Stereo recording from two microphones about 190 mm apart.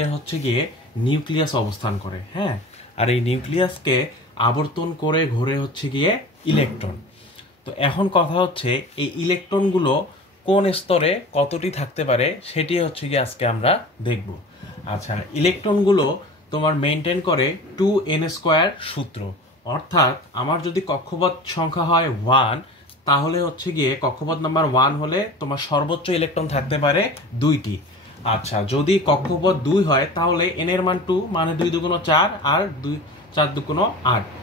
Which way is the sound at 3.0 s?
30° left (ahead or behind).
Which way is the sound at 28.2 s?
35° left (ahead or behind).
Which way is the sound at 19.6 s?
20° left (ahead or behind).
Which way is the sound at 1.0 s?
25° left (ahead or behind).